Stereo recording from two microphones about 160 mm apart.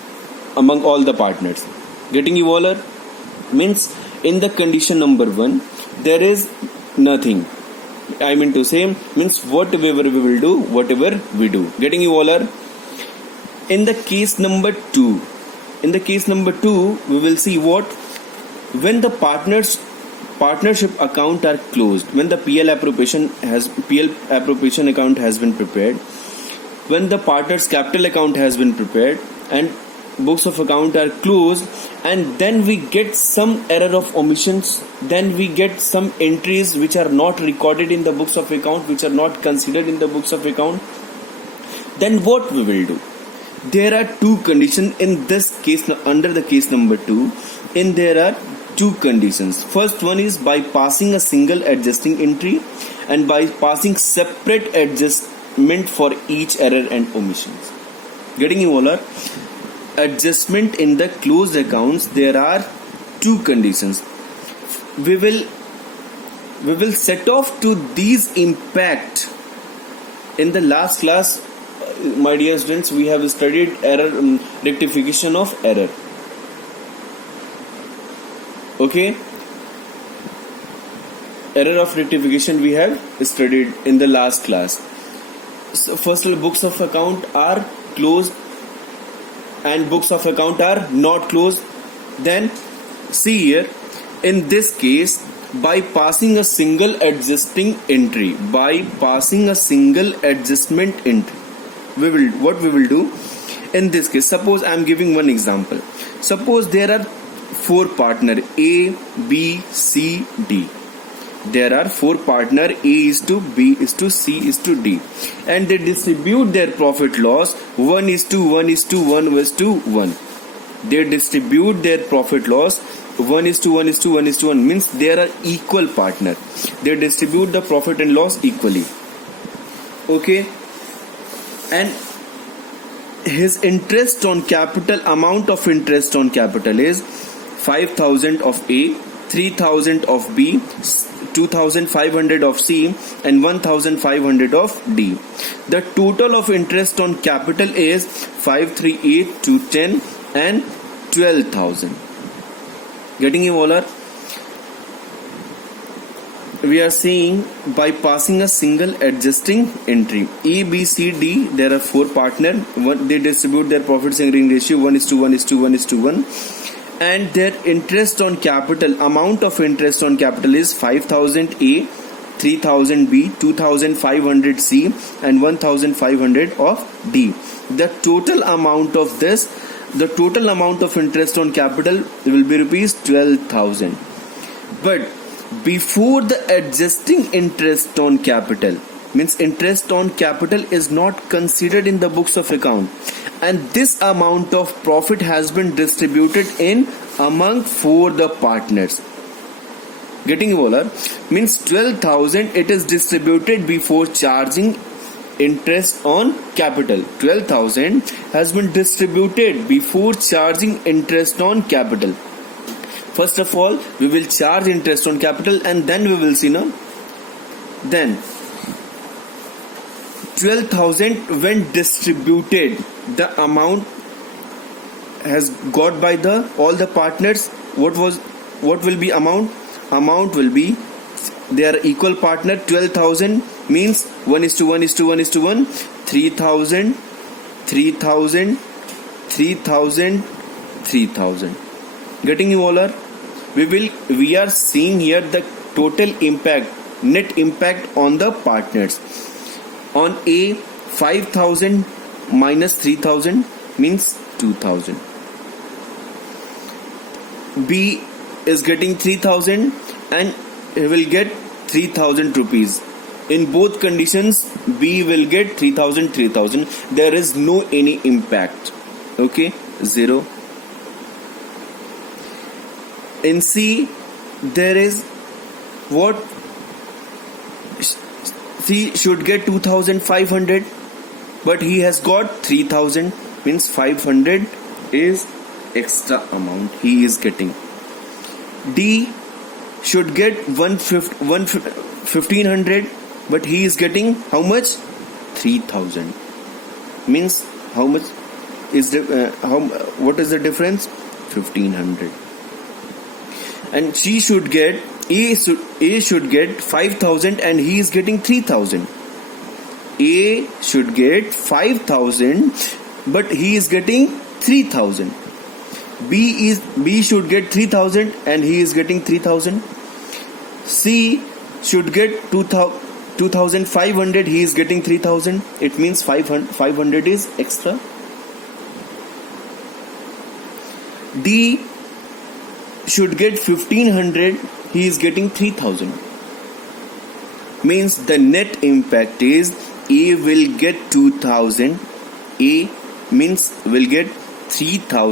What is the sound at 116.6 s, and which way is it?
Speech, 65° left (ahead or behind).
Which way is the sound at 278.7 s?
70° left (ahead or behind).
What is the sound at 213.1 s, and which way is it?
Speech, 55° left (ahead or behind).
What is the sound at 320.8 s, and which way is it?
Speech, 65° left (ahead or behind).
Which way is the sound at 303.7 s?
65° left (ahead or behind).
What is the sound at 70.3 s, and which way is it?
Speech, 65° left (ahead or behind).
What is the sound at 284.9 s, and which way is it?
Speech, 90° left.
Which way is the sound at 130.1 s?
80° left.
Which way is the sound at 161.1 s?
75° left (ahead or behind).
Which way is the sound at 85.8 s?
50° left (ahead or behind).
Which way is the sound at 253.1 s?
75° left (ahead or behind).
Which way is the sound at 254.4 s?
70° left (ahead or behind).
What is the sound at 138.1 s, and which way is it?
Speech, 70° left (ahead or behind).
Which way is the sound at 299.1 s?
65° left (ahead or behind).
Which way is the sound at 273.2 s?
70° left (ahead or behind).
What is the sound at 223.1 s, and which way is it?
Speech, 70° left (ahead or behind).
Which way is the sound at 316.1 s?
65° left (ahead or behind).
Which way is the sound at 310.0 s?
70° left (ahead or behind).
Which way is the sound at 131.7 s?
75° left (ahead or behind).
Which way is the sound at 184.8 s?
70° left (ahead or behind).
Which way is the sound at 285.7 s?
80° left.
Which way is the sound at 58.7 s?
65° left (ahead or behind).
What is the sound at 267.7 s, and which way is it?
Speech, 60° left (ahead or behind).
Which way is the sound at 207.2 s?
70° left (ahead or behind).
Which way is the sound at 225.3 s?
70° left (ahead or behind).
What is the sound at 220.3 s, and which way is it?
Speech, 70° left (ahead or behind).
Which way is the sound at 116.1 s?
40° left (ahead or behind).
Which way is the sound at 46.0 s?
50° left (ahead or behind).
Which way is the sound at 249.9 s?
75° left (ahead or behind).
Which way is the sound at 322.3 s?
60° left (ahead or behind).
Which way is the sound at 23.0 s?
50° left (ahead or behind).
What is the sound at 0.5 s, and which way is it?
Speech, 40° left (ahead or behind).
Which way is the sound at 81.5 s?
50° left (ahead or behind).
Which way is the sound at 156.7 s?
75° left (ahead or behind).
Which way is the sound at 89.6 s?
50° left (ahead or behind).